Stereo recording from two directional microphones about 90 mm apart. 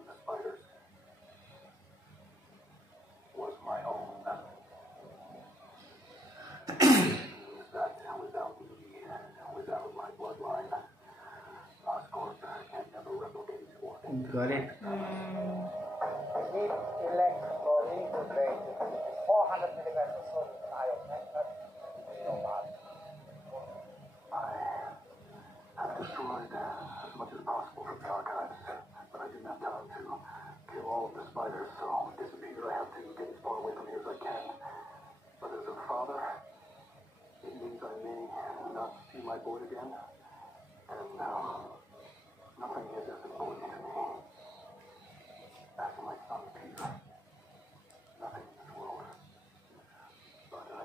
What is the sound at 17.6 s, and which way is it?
Music, 5° right (ahead or behind).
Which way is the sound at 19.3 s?
25° right (ahead or behind).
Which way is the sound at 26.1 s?
10° right (ahead or behind).